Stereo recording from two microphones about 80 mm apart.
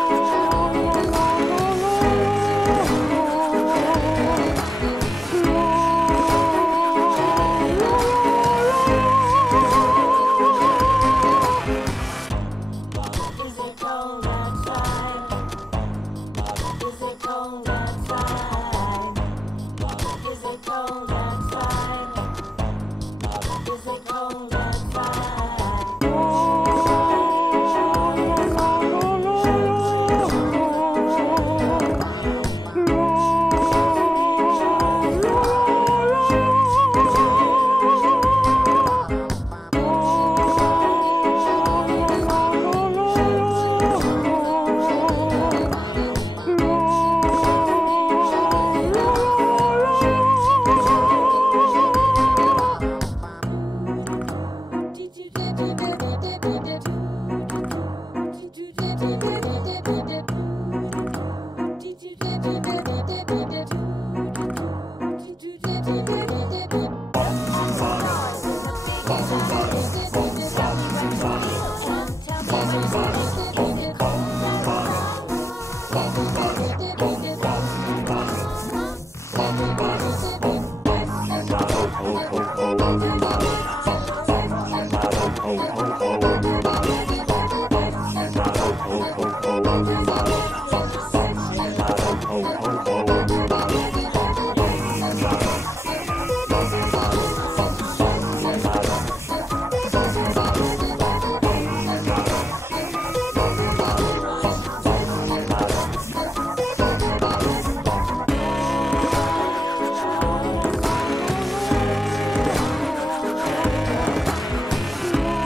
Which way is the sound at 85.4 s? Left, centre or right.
Right.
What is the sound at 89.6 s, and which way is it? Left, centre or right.
Music, right.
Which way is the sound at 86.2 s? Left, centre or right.
Right.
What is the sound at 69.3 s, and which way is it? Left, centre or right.
Music, left.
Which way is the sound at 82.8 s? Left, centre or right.
Right.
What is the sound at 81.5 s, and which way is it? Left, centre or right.
Music, centre.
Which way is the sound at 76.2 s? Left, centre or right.
Left.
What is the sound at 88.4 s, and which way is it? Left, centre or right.
Music, centre.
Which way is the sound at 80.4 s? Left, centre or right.
Right.